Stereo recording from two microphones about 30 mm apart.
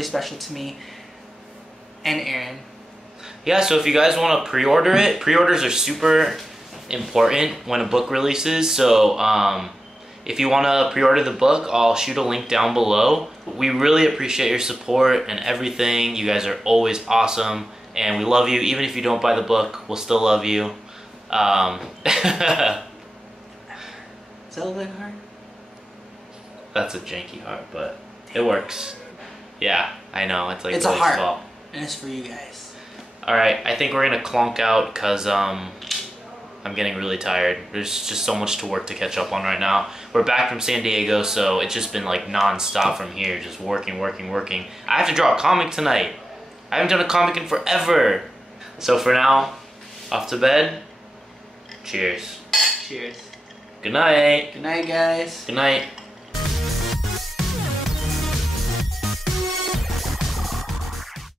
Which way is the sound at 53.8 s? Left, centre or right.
Centre.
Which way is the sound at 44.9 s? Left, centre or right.
Centre.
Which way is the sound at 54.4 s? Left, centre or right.
Centre.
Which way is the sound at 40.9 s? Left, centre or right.
Centre.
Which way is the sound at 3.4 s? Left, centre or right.
Centre.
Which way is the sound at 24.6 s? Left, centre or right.
Centre.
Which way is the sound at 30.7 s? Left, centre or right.
Centre.